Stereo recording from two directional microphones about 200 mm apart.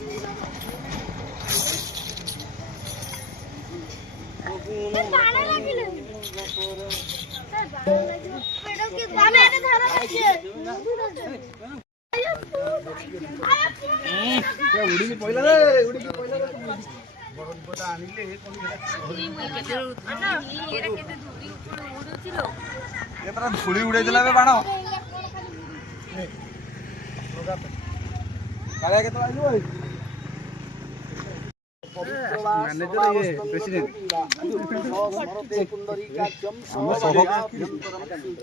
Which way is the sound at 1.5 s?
15° right (ahead or behind).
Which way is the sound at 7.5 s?
35° left (ahead or behind).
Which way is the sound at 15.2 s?
5° left (ahead or behind).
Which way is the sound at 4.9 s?
30° left (ahead or behind).